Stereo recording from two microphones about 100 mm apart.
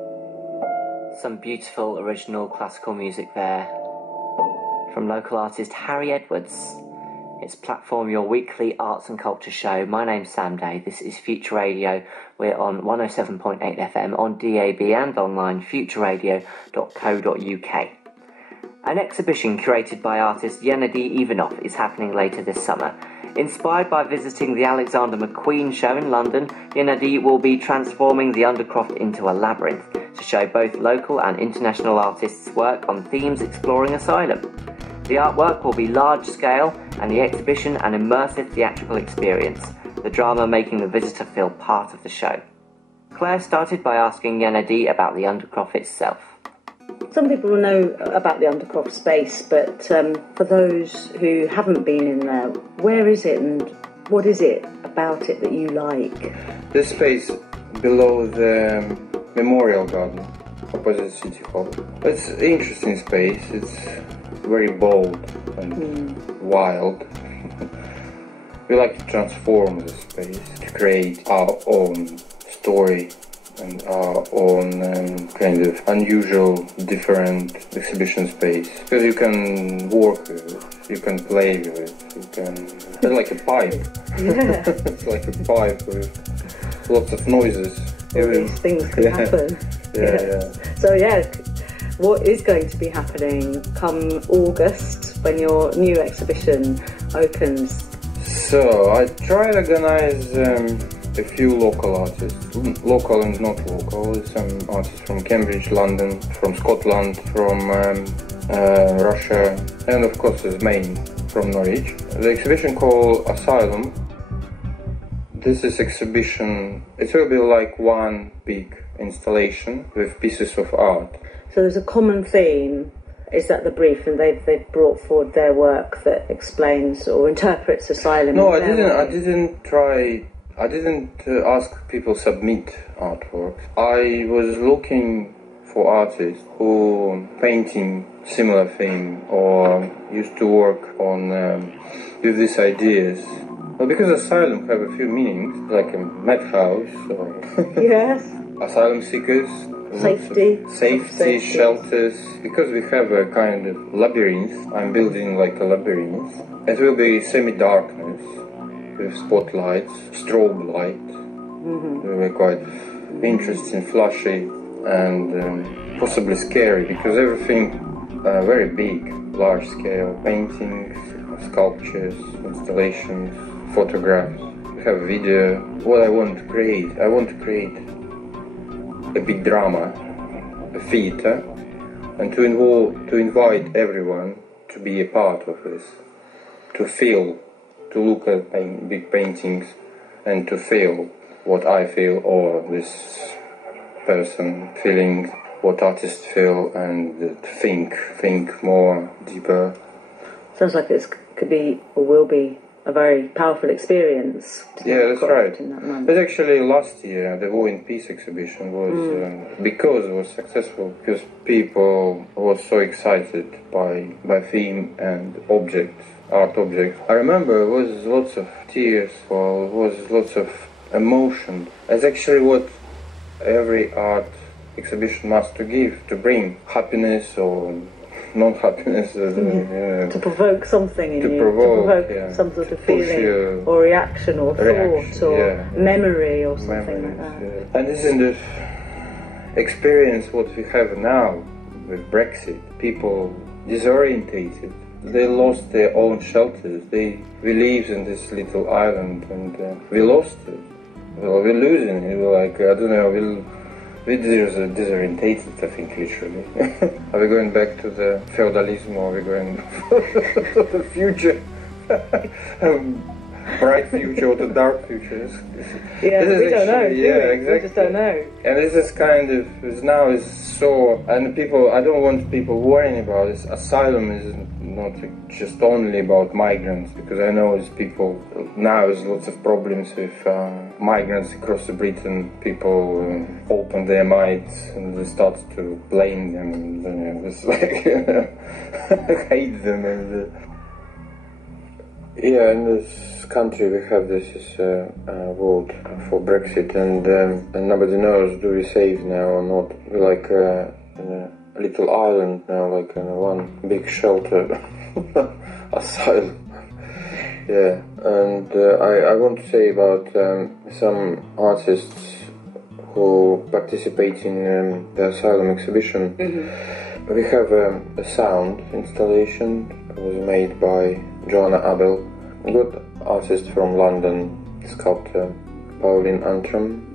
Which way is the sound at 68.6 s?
35° right (ahead or behind).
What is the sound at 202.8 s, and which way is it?
Speech, 35° right (ahead or behind).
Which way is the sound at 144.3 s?
45° right (ahead or behind).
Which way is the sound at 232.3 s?
25° right (ahead or behind).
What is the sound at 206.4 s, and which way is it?
Speech, 40° right (ahead or behind).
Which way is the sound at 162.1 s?
30° right (ahead or behind).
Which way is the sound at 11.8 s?
35° right (ahead or behind).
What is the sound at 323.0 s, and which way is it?
Speech, 15° left (ahead or behind).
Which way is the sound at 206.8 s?
25° right (ahead or behind).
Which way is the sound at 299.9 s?
35° right (ahead or behind).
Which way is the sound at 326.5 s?
15° right (ahead or behind).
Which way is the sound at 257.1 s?
35° right (ahead or behind).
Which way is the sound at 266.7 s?
35° right (ahead or behind).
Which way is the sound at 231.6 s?
40° right (ahead or behind).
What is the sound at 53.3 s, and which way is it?
Speech, centre (ahead or behind).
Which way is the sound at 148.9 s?
25° right (ahead or behind).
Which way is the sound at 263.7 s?
30° right (ahead or behind).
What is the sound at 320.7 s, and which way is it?
Speech, 30° right (ahead or behind).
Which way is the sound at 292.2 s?
35° right (ahead or behind).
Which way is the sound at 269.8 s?
35° right (ahead or behind).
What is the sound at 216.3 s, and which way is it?
Speech, 35° right (ahead or behind).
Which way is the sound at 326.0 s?
35° right (ahead or behind).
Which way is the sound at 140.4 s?
30° right (ahead or behind).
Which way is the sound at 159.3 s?
30° right (ahead or behind).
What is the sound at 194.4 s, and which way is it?
Speech, 35° right (ahead or behind).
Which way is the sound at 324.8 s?
5° left (ahead or behind).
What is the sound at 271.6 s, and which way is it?
A man's voice, 35° right (ahead or behind).